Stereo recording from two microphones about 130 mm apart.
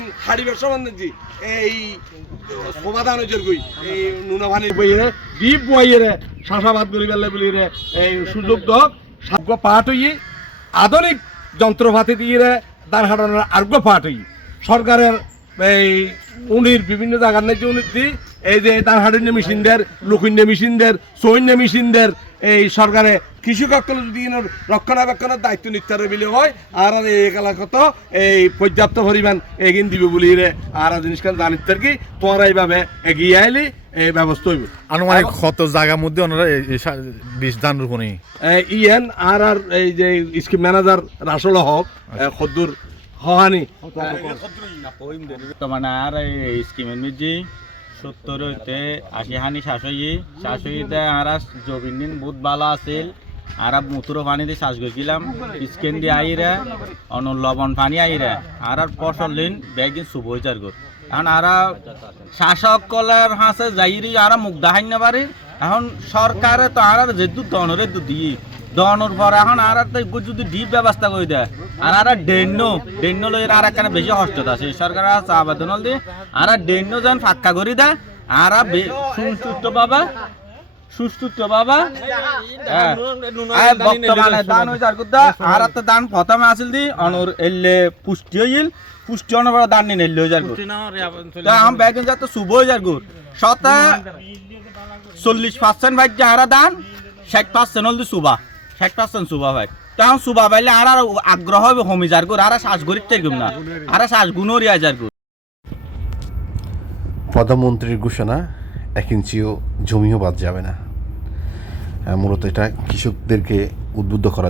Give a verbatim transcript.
হাড়ি ব্যবসা বান্ধি এই সমাধান হয়েছে কই এই নুনা ভানি বইয়ে দ্বীপ বইয়ে চাষাবাদ করি পেলে বলি রে এই সুযোগ দক সাগ্য পাঠ হই আধুনিক যন্ত্রপাতি দিয়ে ধান হাঁটানোর আর্ঘ্য পাঠ হই সরকারের এই উনির বিভিন্ন জায়গার নাকি উন্নতি এই যে ধান হাঁটানো মেশিনদের লুকিন্য মেশিনদের সৈন্য মেশিনদের এই সরকারে কৃষকসকল যদি রক্ষণাবেক্ষণের দায়িত্ব নিতে বলে হয় আর এই এলাকাত এই পর্যাপ্ত পরিমাণ এগিয়ে দিবে বলি রে আর জিনিসখান জানিত আর কি তোমরা এইভাবে এগিয়ে আইলি এই ব্যবস্থা হইব আনুমানিক কত জায়গার মধ্যে ওনারা বীজ ধান রোপণী ইএন আর আর এই যে স্কিম ম্যানেজার রাসল হক খদ্দুর হহানি মানে আর এই স্কিমের মধ্যে সত্তর হইতে আশি হানি শাসই শাসইতে আর জবিন দিন বহুত ভালো আছিল আর মুতুরো পানি দিয়ে চাষ করেছিলাম স্কেন দিয়ে আইরে অন লবণ পানি আইরে আর ফসল দিন বেগদিন শুভ হয়ে যার গর কারণ আর শাসক কলের হাসে যাইরি আর মুখ দেখাই না পারি এখন সরকারে তো আর যেহেতু দনরে তো দিয়ে দনের পর এখন আর যদি ডিপ ব্যবস্থা করে দেয় আর আর ডেন্য ডেন্য লই আর একখানে বেশি কষ্ট আছে সরকার আছে আবেদন দিয়ে আর ডেন্য যেন ফাঁকা করে দেয় আর সুস্থ বাবা সুস্থ বাবা বর্তমানে দান হয়ে যার কথা আর একটা দান প্রথমে আসিল দি অনর এলে পুষ্টি হইল পুষ্টি অনর দান নিয়ে এলে হয়ে যার আম ব্যাগিন যাতে শুভ হয়ে যার গুড় শতা চল্লিশ পার্সেন্ট ভাই যারা দান ষাট পার্সেন্ট হল সুবা ষাট পার্সেন্ট সুবা ভাই তখন সুবা পাইলে আর আগ্রহ হবে কমি যার গুড় আর শ্বাস গরিব থাকবে না আর শ্বাস গুণরিয়া যার গুড় প্রধানমন্ত্রীর ঘোষণা এক ইঞ্চিও জমিও বাদ যাবে না মূলত এটা কৃষকদেরকে উদ্বুদ্ধ করার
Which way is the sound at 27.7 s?
90° left.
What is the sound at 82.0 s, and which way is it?
Speech, 30° right (ahead or behind).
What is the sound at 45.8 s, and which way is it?
Speech, 40° left (ahead or behind).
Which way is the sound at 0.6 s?
90° left.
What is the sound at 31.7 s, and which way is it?
Speech, 45° left (ahead or behind).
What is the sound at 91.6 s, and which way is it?
A man's voice, 35° left (ahead or behind).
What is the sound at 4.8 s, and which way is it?
A man's voice, 45° left (ahead or behind).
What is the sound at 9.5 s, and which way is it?
A man's voice, 35° left (ahead or behind).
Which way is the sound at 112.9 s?
25° right (ahead or behind).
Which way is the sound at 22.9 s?
55° left (ahead or behind).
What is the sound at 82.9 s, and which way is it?
A man's voice, 30° right (ahead or behind).